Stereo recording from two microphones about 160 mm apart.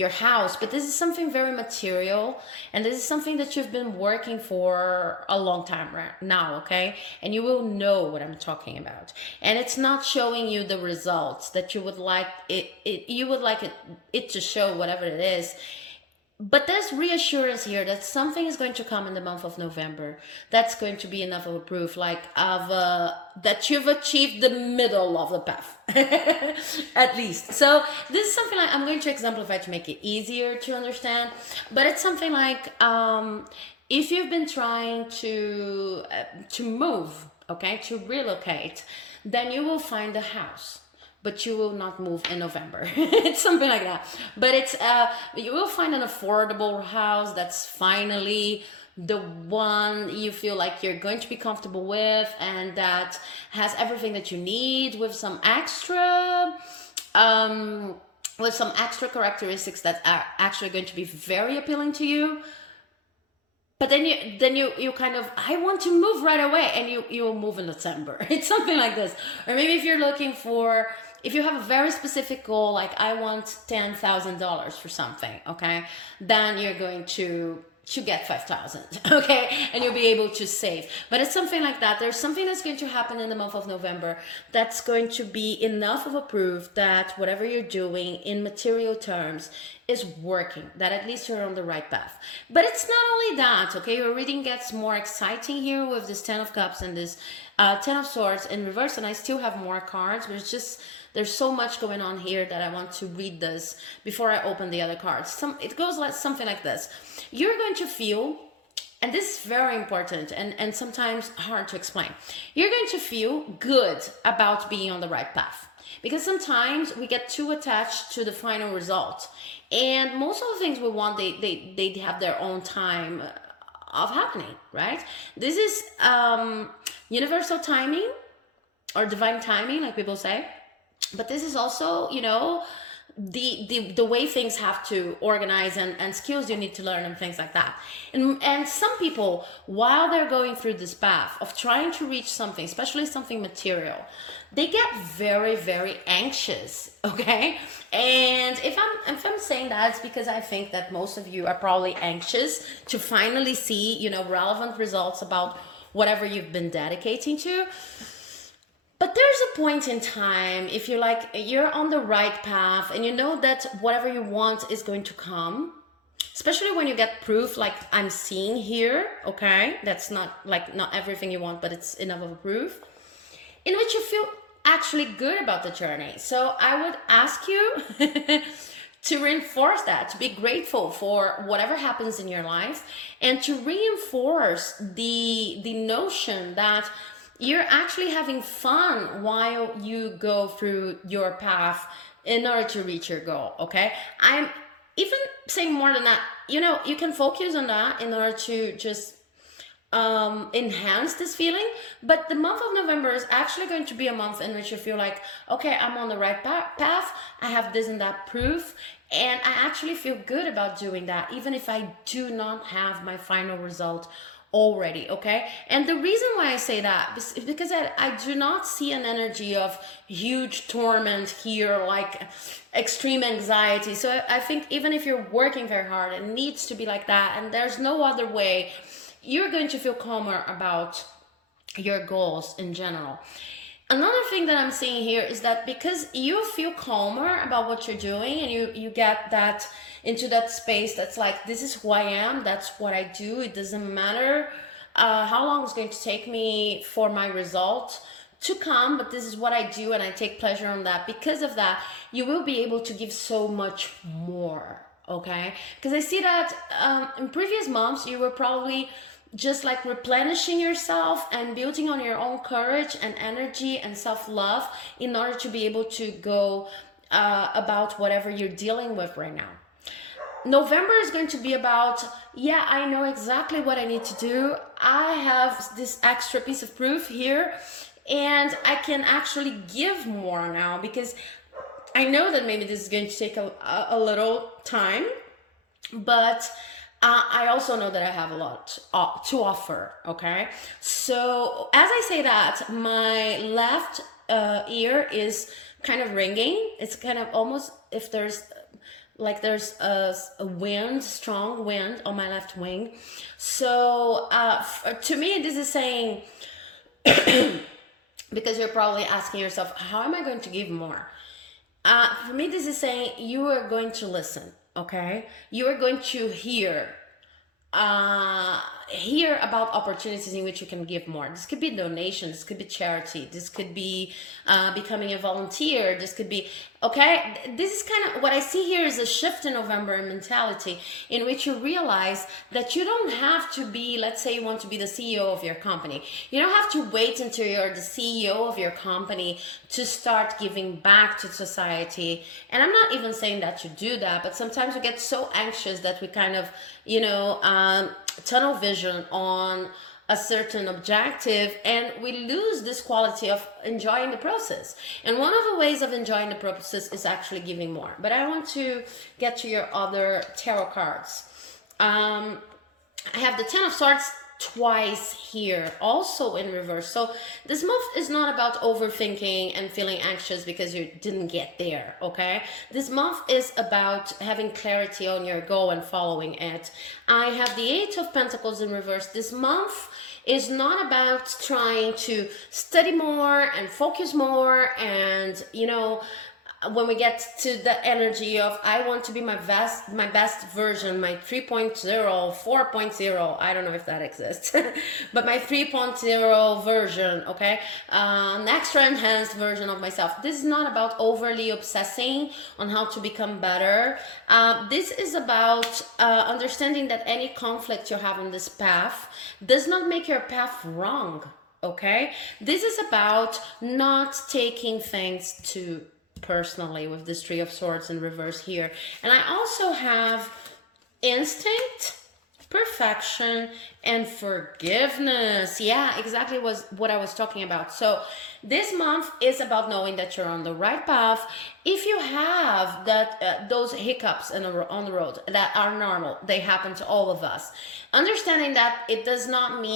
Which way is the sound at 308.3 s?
35° left (ahead or behind).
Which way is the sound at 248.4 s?
40° left (ahead or behind).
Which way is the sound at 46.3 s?
35° left (ahead or behind).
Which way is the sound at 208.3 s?
40° left (ahead or behind).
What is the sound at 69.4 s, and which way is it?
A woman's voice, 35° left (ahead or behind).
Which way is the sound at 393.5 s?
40° left (ahead or behind).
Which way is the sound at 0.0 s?
35° left (ahead or behind).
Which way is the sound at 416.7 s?
40° left (ahead or behind).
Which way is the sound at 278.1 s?
40° left (ahead or behind).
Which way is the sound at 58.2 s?
35° left (ahead or behind).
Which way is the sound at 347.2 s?
40° left (ahead or behind).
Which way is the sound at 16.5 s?
40° left (ahead or behind).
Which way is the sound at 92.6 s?
45° left (ahead or behind).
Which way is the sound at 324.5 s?
40° left (ahead or behind).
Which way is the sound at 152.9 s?
55° left (ahead or behind).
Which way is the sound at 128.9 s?
45° left (ahead or behind).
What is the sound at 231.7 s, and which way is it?
A woman's voice, 45° left (ahead or behind).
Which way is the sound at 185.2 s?
40° left (ahead or behind).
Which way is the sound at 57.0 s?
35° left (ahead or behind).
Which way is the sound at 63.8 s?
35° left (ahead or behind).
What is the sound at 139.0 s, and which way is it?
A woman's voice, 40° left (ahead or behind).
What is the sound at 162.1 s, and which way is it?
Speech, 45° left (ahead or behind).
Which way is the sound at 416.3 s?
40° left (ahead or behind).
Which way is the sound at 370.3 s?
40° left (ahead or behind).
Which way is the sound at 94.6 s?
45° left (ahead or behind).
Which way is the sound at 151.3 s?
10° left (ahead or behind).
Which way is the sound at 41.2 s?
35° left (ahead or behind).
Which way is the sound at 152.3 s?
30° left (ahead or behind).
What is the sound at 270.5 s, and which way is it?
A woman's voice, 40° left (ahead or behind).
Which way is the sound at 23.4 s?
40° left (ahead or behind).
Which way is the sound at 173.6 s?
40° left (ahead or behind).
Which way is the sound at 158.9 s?
40° left (ahead or behind).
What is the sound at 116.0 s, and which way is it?
A woman's voice, 35° left (ahead or behind).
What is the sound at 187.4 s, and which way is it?
A woman's voice, 50° left (ahead or behind).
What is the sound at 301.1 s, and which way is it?
Speech, 40° left (ahead or behind).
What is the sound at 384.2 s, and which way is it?
A woman's voice, 30° left (ahead or behind).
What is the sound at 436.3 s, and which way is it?
A woman's voice, 50° left (ahead or behind).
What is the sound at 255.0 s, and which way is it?
A woman's voice, 40° left (ahead or behind).